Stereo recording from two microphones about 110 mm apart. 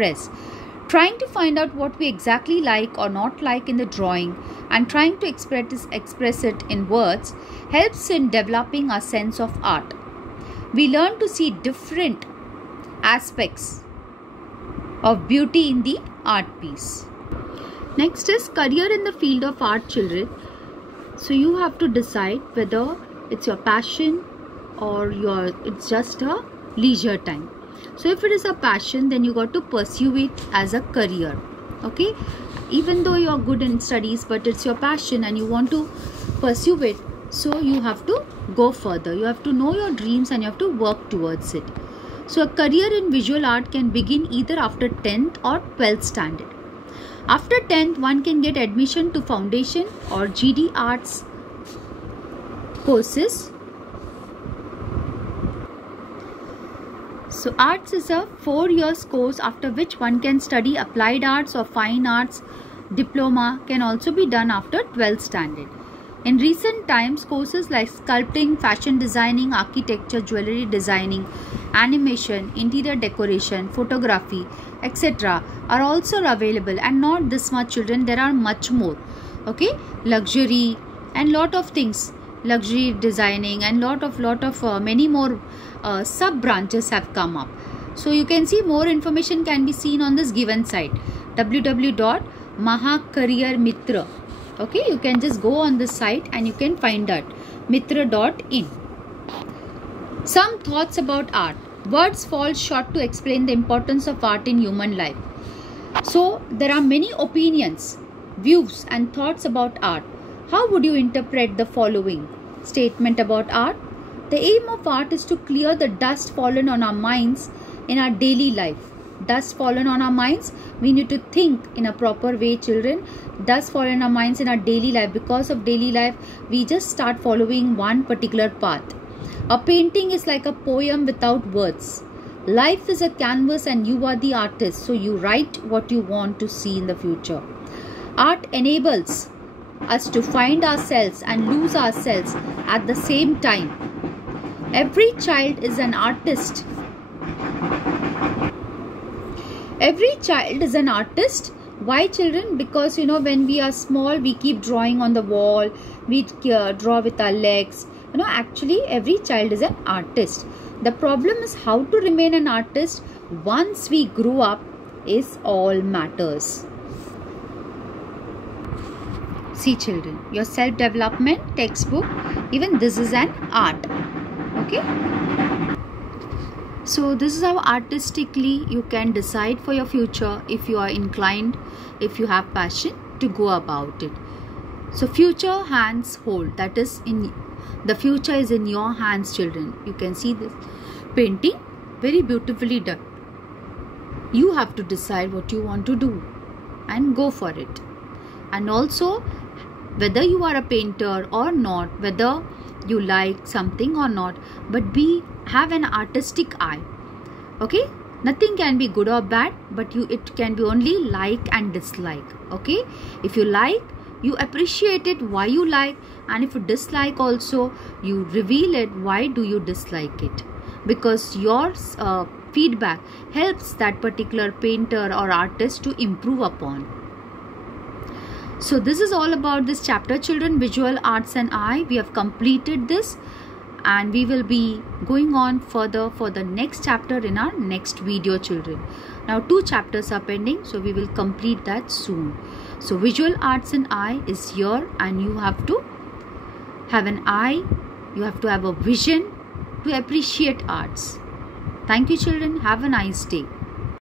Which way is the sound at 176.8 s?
Centre (ahead or behind).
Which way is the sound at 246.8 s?
Centre (ahead or behind).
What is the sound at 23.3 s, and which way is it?
A woman's voice, 10° right (ahead or behind).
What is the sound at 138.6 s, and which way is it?
A woman's voice, 10° left (ahead or behind).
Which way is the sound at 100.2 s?
Centre (ahead or behind).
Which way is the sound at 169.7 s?
5° right (ahead or behind).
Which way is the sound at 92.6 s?
15° left (ahead or behind).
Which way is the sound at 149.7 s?
10° left (ahead or behind).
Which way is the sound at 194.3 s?
Centre (ahead or behind).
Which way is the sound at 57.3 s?
10° left (ahead or behind).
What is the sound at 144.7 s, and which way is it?
A woman's voice, 10° left (ahead or behind).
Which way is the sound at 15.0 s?
Centre (ahead or behind).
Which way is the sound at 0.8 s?
5° right (ahead or behind).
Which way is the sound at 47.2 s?
Centre (ahead or behind).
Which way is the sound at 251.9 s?
5° left (ahead or behind).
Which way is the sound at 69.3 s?
15° left (ahead or behind).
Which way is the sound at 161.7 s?
15° left (ahead or behind).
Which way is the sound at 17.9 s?
10° right (ahead or behind).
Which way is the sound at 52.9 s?
10° left (ahead or behind).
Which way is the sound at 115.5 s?
15° left (ahead or behind).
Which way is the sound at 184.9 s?
Centre (ahead or behind).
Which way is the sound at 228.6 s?
5° left (ahead or behind).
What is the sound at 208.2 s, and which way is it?
A woman's voice, centre (ahead or behind).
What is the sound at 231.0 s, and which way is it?
A woman's voice, 5° left (ahead or behind).